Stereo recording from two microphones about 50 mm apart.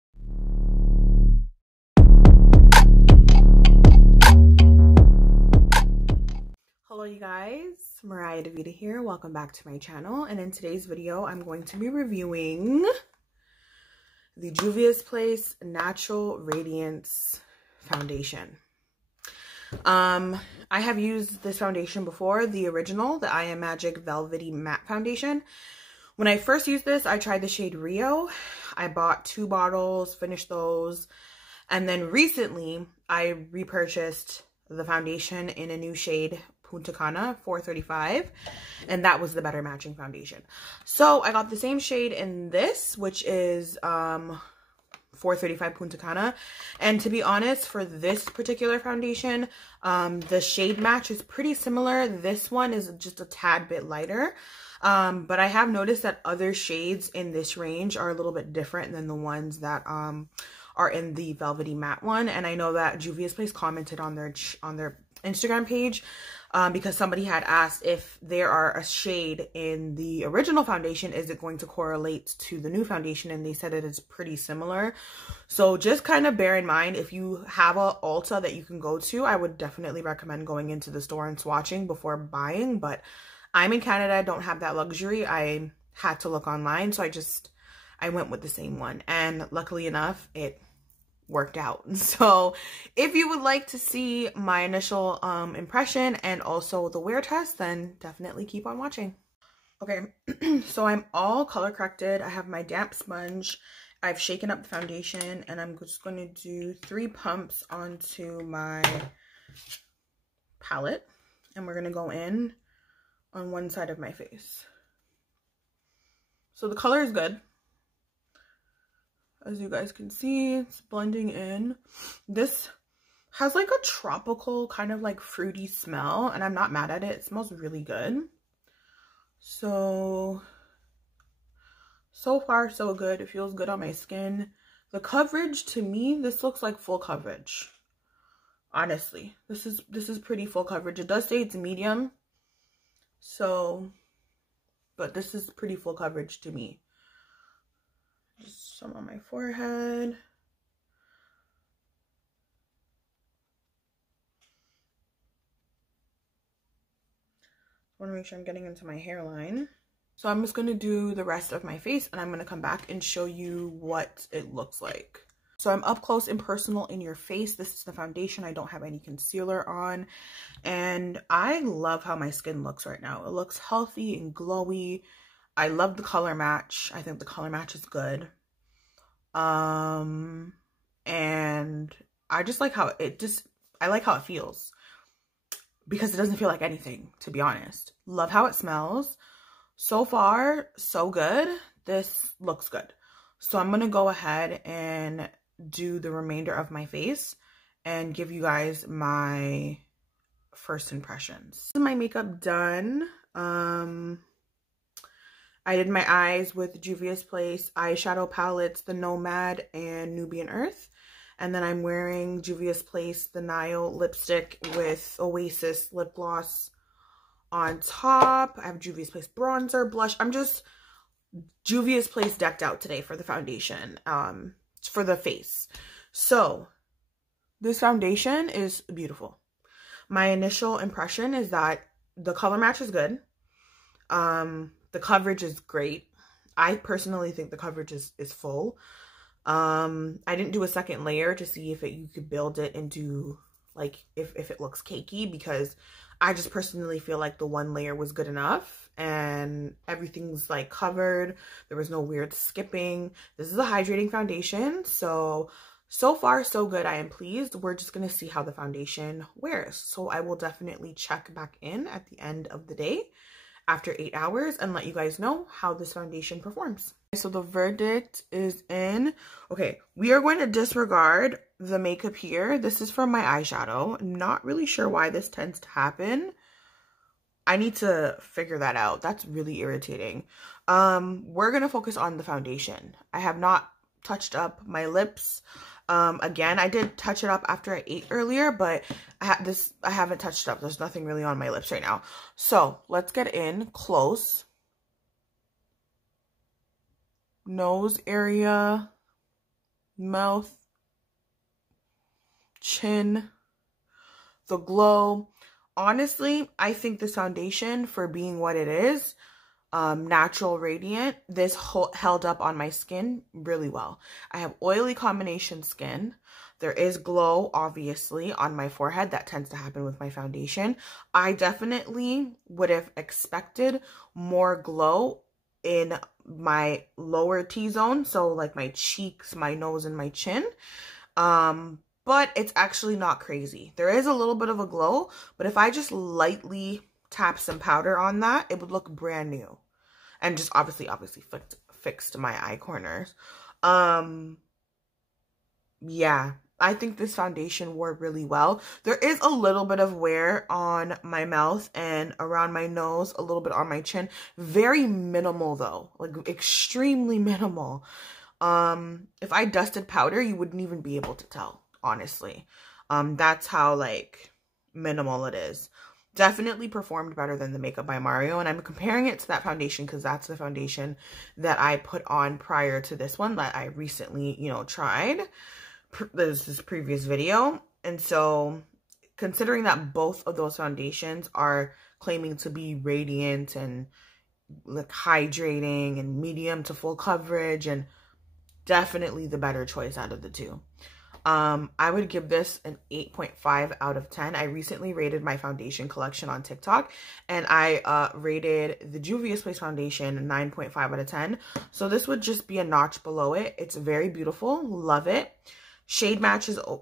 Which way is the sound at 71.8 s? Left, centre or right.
Centre.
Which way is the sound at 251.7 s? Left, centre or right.
Right.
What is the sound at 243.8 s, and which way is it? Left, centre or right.
Speech, right.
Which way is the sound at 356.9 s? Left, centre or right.
Right.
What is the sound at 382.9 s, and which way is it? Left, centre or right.
Speech, right.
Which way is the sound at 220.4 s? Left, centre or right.
Centre.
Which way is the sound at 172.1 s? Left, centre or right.
Centre.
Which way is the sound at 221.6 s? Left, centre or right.
Right.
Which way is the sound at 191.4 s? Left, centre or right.
Right.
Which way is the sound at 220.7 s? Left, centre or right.
Right.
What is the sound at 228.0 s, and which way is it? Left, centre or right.
Speech, right.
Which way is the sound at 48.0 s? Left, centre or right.
Centre.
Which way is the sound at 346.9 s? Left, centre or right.
Centre.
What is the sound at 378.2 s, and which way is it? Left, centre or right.
Speech, centre.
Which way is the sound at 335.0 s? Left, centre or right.
Centre.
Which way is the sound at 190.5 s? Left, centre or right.
Centre.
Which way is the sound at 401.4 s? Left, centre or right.
Right.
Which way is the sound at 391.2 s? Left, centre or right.
Centre.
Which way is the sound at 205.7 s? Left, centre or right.
Right.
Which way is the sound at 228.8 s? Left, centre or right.
Centre.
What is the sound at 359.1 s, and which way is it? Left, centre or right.
Speech, centre.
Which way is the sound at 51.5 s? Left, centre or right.
Centre.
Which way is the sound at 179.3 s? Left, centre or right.
Right.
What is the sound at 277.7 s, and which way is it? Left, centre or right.
Speech, centre.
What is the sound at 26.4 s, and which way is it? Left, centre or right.
Speech, right.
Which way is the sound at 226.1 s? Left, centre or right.
Centre.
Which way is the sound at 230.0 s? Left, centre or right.
Right.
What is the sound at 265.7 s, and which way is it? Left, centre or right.
Speech, right.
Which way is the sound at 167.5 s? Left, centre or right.
Right.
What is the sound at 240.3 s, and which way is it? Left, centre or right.
Speech, right.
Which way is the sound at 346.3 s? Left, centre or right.
Right.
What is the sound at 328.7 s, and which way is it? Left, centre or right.
Speech, centre.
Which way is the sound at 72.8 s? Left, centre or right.
Right.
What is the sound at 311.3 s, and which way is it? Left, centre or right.
Speech, centre.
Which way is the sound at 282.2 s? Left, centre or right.
Right.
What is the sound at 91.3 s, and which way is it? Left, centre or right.
Speech, right.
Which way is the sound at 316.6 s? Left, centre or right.
Centre.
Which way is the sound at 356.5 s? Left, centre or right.
Centre.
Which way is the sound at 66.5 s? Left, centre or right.
Centre.